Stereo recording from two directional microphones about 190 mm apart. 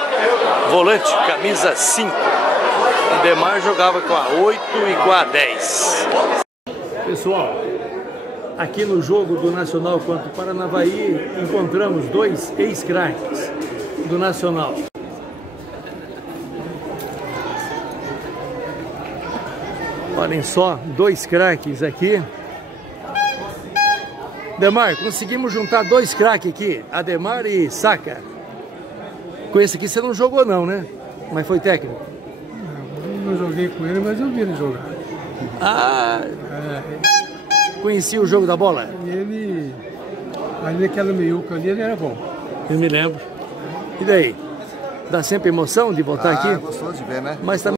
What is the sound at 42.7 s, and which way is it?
Speech, 30° right (ahead or behind).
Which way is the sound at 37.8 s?
20° right (ahead or behind).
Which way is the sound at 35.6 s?
30° right (ahead or behind).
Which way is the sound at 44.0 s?
20° right (ahead or behind).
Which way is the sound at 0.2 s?
Centre (ahead or behind).